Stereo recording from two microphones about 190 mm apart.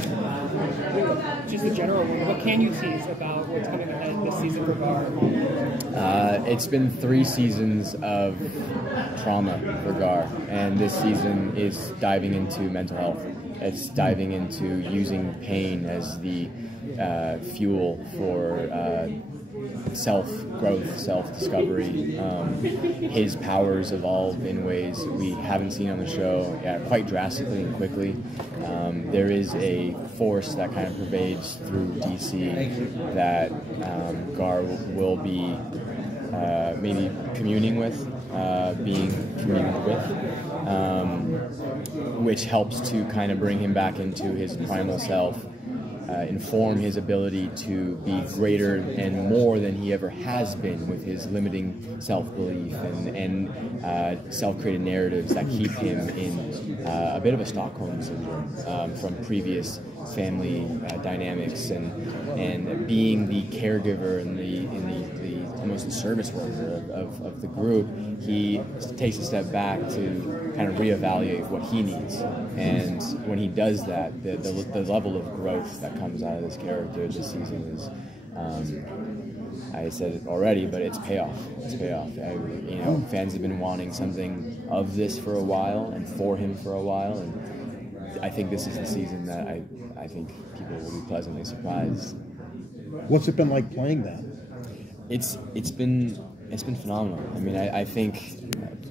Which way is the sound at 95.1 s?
Centre (ahead or behind).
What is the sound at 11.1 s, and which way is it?
Speech, 5° right (ahead or behind).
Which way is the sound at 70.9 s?
Centre (ahead or behind).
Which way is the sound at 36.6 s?
Centre (ahead or behind).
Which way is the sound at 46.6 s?
5° right (ahead or behind).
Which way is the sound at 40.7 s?
5° right (ahead or behind).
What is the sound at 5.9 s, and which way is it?
Speech, 5° right (ahead or behind).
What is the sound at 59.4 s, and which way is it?
A man's voice, centre (ahead or behind).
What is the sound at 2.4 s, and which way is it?
Speech, 45° right (ahead or behind).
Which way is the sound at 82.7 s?
Centre (ahead or behind).